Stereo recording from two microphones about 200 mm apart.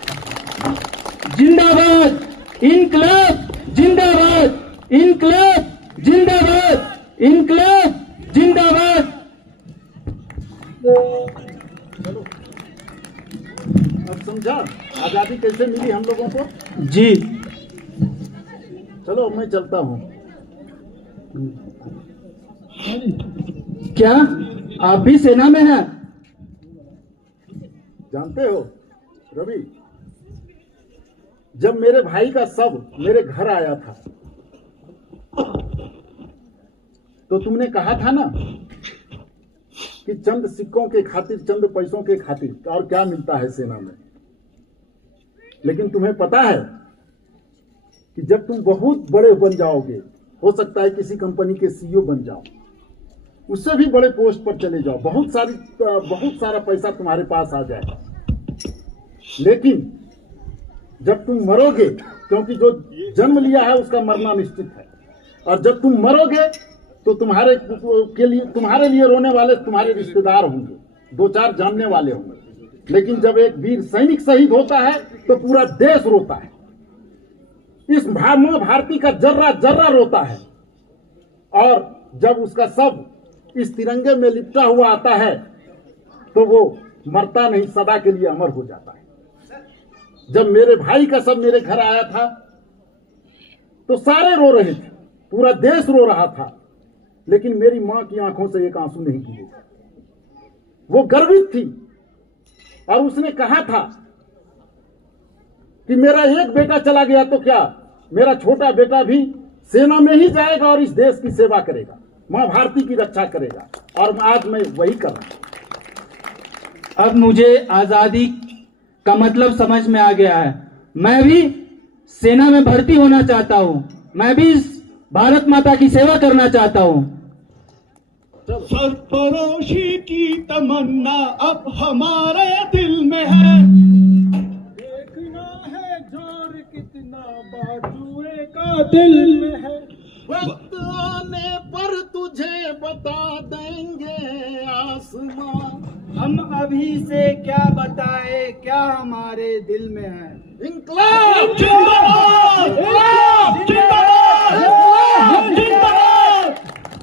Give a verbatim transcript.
जिंदाबाद इनकलाब जिंदाबाद इनकलाब जिंदाबाद इनकलाब जिंदाबाद। अब समझा आजादी कैसे मिली हम लोगों को जी। चलो मैं चलता हूँ। क्या आप भी सेना में हैं? जानते हो रवि, जब मेरे भाई का शव मेरे घर आया था तो तुमने कहा था ना कि चंद सिक्कों के खातिर, चंद पैसों के खातिर और क्या मिलता है सेना में। लेकिन तुम्हें पता है कि जब तुम बहुत बड़े बन जाओगे, हो सकता है किसी कंपनी के सीईओ बन जाओ, उससे भी बड़े पोस्ट पर चले जाओ, बहुत सारी बहुत सारा पैसा तुम्हारे पास आ जाएगा, लेकिन जब तुम मरोगे, क्योंकि जो जन्म लिया है उसका मरना निश्चित है, और जब तुम मरोगे तो तुम्हारे के लिए तुम्हारे लिए रोने वाले तुम्हारे रिश्तेदार होंगे, दो चार जानने वाले होंगे, लेकिन जब एक वीर सैनिक शहीद होता है तो पूरा देश रोता है। इस मां भारती का जर्रा जर्रा रोता है, और जब उसका शव इस तिरंगे में लिपटा हुआ आता है तो वो मरता नहीं, सदा के लिए अमर हो जाता है। जब मेरे भाई का शव मेरे घर आया था तो सारे रो रहे थे, पूरा देश रो रहा था, लेकिन मेरी मां की आंखों से एक आंसू नहीं गिरे। वो गर्वित थी और उसने कहा था कि मेरा एक बेटा चला गया तो क्या, मेरा छोटा बेटा भी सेना में ही जाएगा और इस देश की सेवा करेगा, मां भारती की रक्षा करेगा, और आज मैं वही कर रहा हूं। अब मुझे आजादी का मतलब समझ में आ गया है। मैं भी सेना में भर्ती होना चाहता हूं, मैं भी भारत माता की सेवा करना चाहता हूं। सरफरोशी की तमन्ना अब हमारे दिल में है, देखना है जोर कितना बाजुए का दिल में है, वक्त आने पर तुझे बता देंगे आसमां, हम अभी से क्या बताए क्या हमारे दिल में है। इंकलाब जिंदाबाद, इंकलाब जिंदाबाद, इंकलाब जिंदाबाद।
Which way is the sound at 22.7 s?
30° right (ahead or behind).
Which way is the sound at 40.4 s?
40° left (ahead or behind).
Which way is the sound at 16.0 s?
55° right (ahead or behind).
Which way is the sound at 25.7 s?
55° left (ahead or behind).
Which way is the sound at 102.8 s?
50° left (ahead or behind).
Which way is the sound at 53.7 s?
45° left (ahead or behind).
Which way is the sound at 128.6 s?
30° right (ahead or behind).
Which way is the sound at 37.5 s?
40° left (ahead or behind).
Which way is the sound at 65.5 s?
35° left (ahead or behind).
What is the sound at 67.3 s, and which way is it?
A woman's voice, 50° left (ahead or behind).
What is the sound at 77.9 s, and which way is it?
A woman's voice, 50° left (ahead or behind).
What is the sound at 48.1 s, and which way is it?
A woman's voice, 50° left (ahead or behind).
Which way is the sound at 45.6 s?
45° left (ahead or behind).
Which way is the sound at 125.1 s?
50° left (ahead or behind).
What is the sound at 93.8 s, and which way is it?
A man's voice, 50° left (ahead or behind).